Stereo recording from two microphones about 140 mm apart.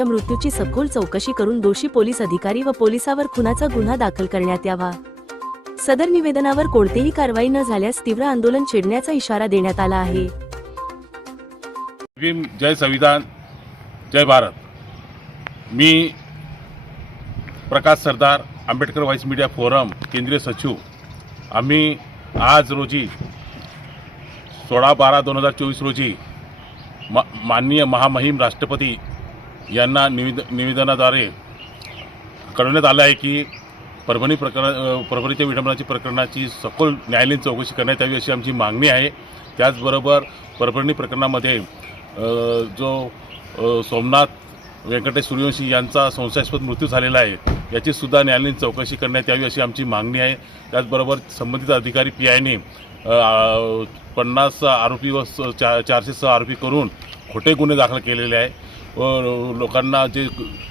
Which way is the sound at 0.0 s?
Centre (ahead or behind).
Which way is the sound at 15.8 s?
5° right (ahead or behind).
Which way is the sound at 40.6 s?
35° right (ahead or behind).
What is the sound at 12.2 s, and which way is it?
Speech, 15° right (ahead or behind).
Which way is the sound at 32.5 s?
35° right (ahead or behind).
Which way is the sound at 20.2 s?
35° right (ahead or behind).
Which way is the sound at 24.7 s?
25° right (ahead or behind).